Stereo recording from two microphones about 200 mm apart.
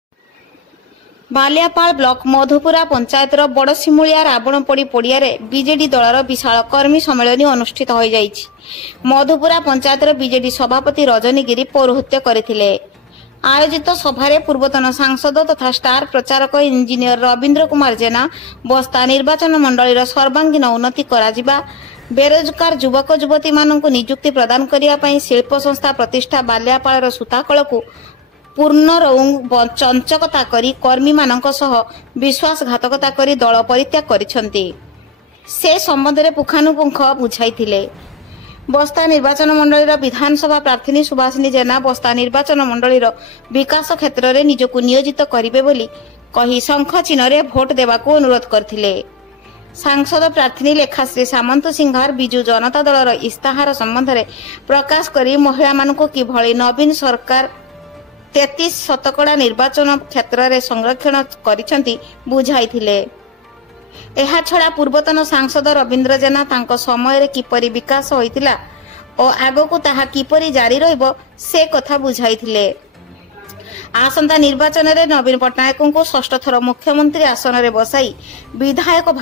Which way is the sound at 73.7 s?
35° left (ahead or behind).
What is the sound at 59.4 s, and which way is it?
Speech, 35° left (ahead or behind).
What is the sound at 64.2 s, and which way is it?
Speech, 35° left (ahead or behind).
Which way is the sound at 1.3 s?
25° left (ahead or behind).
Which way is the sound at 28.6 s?
30° left (ahead or behind).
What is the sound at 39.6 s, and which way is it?
A woman's voice, 30° left (ahead or behind).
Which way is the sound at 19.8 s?
30° left (ahead or behind).